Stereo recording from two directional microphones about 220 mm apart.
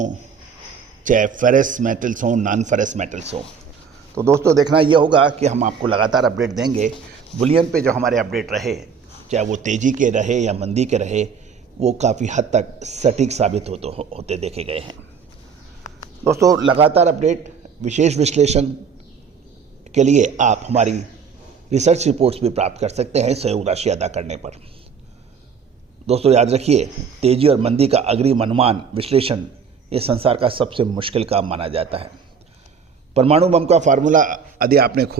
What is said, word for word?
चाहे ferrous metals हों, non ferrous metals हों। तो दोस्तों देखना ये होगा कि हम आपको लगातार अपडेट देंगे। बुलियन पे जो हमारे अपडेट रहे, चाहे वो तेज़ी के रहे या मंदी के रहे, वो काफ़ी हद तक सटीक साबित हो, तो होते देखे गए हैं। दोस्तों लगातार अपडेट, विशेष विश्लेषण के लिए आप हमारी रिसर्च रिपोर्ट्स भी प्राप्त कर सकते हैं सहयोग राशि अदा करने पर। दोस्तों याद रखिए, तेजी और मंदी का अग्रिम अनुमान विश्लेषण ये संसार का सबसे मुश्किल काम माना जाता है। परमाणु बम का फार्मूला यदि आपने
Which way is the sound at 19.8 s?
30° right (ahead or behind).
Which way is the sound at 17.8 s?
30° right (ahead or behind).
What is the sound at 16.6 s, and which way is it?
Speech, 25° right (ahead or behind).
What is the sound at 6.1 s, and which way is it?
Speech, centre (ahead or behind).